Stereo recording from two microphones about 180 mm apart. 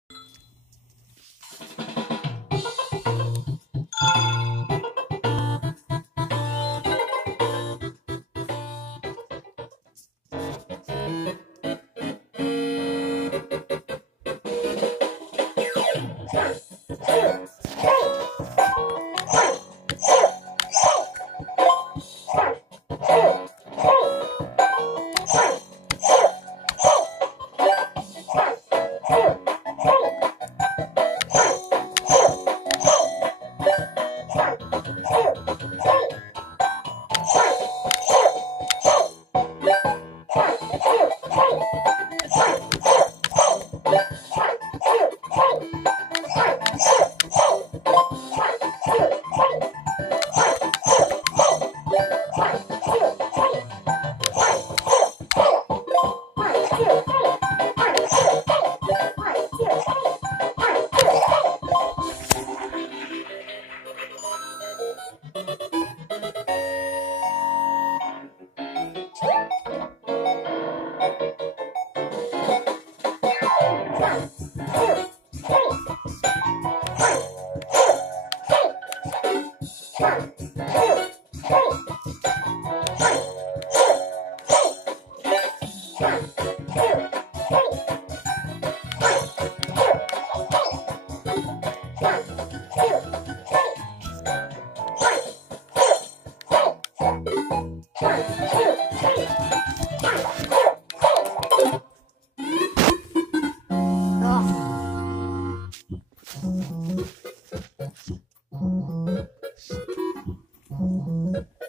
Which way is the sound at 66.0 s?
45° left (ahead or behind).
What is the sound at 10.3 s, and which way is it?
Music, 45° left (ahead or behind).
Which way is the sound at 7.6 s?
45° left (ahead or behind).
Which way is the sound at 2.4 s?
45° left (ahead or behind).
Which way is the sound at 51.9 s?
25° left (ahead or behind).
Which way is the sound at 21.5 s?
30° left (ahead or behind).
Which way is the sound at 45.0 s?
25° left (ahead or behind).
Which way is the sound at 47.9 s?
25° left (ahead or behind).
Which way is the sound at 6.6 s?
30° left (ahead or behind).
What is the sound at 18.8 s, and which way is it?
Music, 25° left (ahead or behind).